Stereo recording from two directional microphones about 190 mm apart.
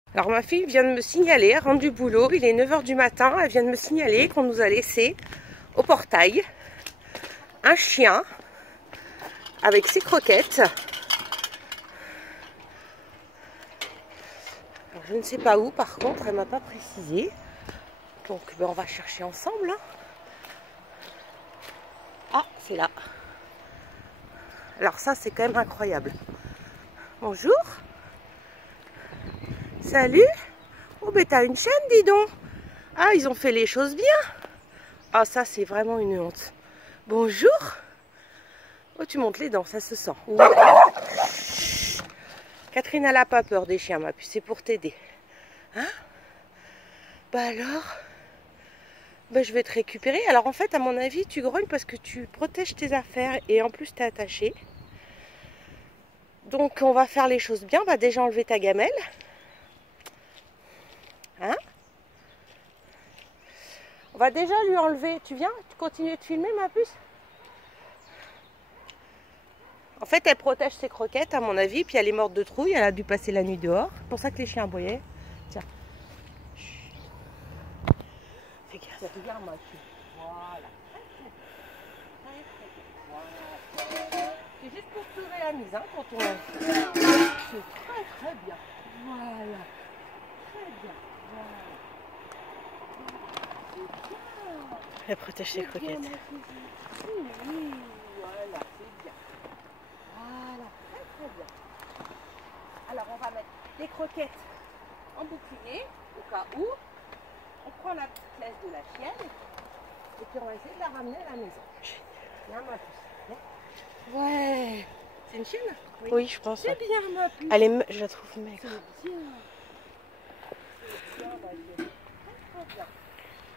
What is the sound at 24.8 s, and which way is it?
Speech, 15° right (ahead or behind).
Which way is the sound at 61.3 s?
5° right (ahead or behind).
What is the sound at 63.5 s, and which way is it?
Speech, centre (ahead or behind).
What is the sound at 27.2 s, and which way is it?
Speech, 15° right (ahead or behind).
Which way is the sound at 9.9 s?
20° right (ahead or behind).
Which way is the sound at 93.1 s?
20° right (ahead or behind).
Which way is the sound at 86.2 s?
5° left (ahead or behind).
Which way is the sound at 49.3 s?
5° right (ahead or behind).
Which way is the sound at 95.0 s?
5° left (ahead or behind).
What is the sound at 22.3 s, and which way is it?
Speech, 25° right (ahead or behind).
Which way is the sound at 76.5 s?
5° right (ahead or behind).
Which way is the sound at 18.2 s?
5° right (ahead or behind).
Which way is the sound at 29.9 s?
10° right (ahead or behind).